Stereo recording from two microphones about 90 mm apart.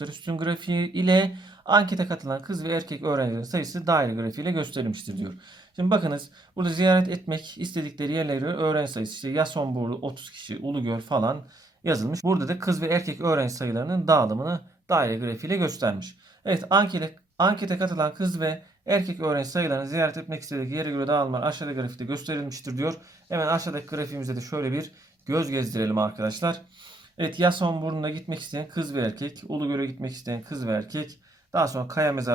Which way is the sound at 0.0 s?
60° right (ahead or behind).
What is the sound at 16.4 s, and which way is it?
Speech, 55° right (ahead or behind).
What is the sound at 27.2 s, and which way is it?
Speech, 65° right (ahead or behind).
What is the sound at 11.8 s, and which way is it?
Speech, 40° right (ahead or behind).